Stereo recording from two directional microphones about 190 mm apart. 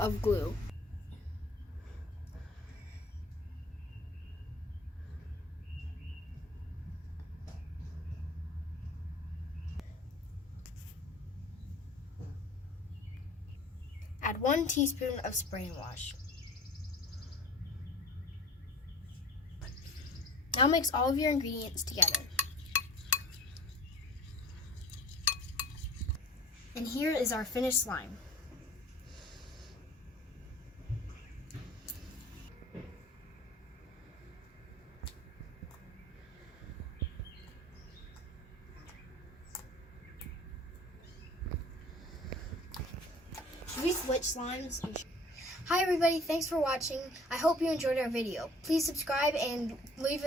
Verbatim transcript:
of glue. Add one teaspoon of spray and wash. Now mix all of your ingredients together. And here is our finished slime. Should we switch slimes? Hi everybody, thanks for watching. I hope you enjoyed our video. Please subscribe and leave a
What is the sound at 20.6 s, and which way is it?
A woman's voice, 20° left (ahead or behind).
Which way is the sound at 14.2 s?
40° left (ahead or behind).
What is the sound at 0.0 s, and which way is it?
Speech, 15° left (ahead or behind).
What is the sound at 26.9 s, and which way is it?
A woman's voice, 15° left (ahead or behind).